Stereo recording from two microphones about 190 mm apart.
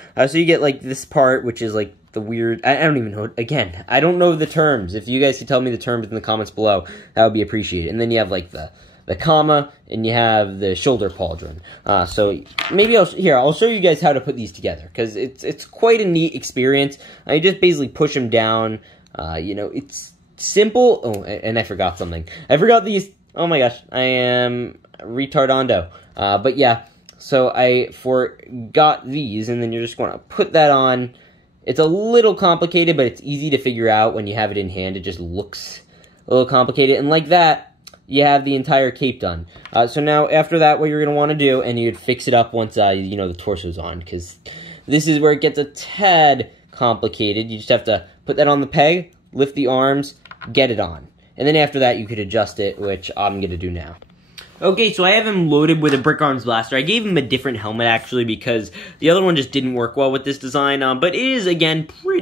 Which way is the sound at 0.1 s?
10° right (ahead or behind).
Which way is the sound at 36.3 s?
20° right (ahead or behind).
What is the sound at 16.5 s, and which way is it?
Speech, 20° right (ahead or behind).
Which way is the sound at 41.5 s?
20° right (ahead or behind).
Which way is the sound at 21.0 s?
20° right (ahead or behind).